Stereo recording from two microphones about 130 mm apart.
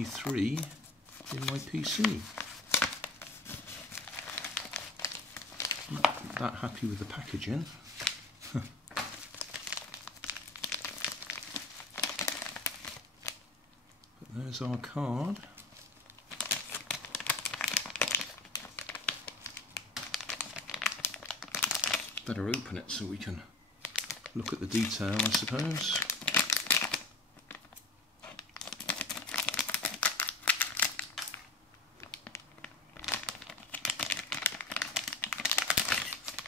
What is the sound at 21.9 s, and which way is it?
Speech, 5° left (ahead or behind).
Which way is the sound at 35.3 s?
15° left (ahead or behind).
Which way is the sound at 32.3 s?
20° left (ahead or behind).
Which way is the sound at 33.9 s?
10° left (ahead or behind).